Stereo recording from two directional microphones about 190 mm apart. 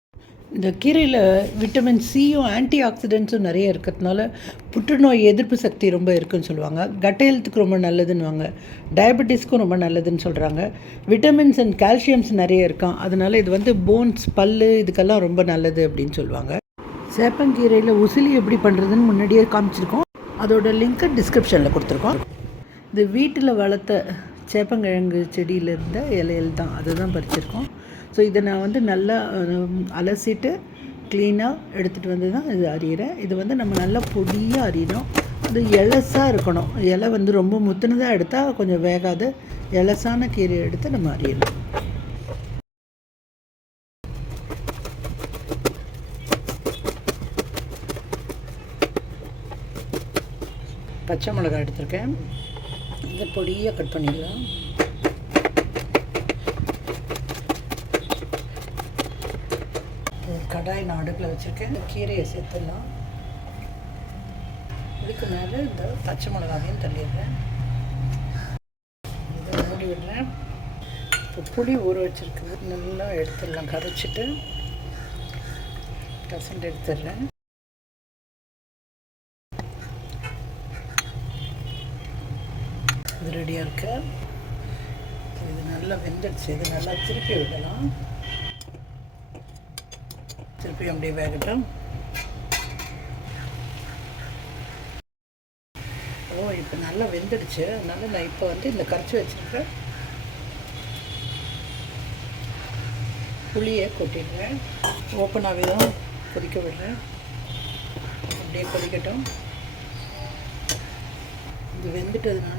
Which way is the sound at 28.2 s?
10° left (ahead or behind).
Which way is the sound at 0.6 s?
Centre (ahead or behind).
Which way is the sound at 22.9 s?
10° left (ahead or behind).